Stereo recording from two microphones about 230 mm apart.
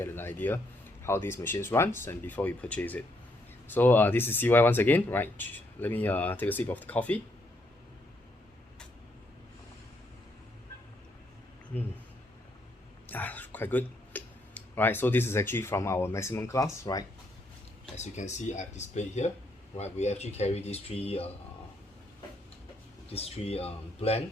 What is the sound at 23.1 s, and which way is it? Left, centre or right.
Speech, left.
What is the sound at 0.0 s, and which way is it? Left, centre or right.
Speech, centre.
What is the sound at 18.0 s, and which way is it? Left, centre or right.
Speech, left.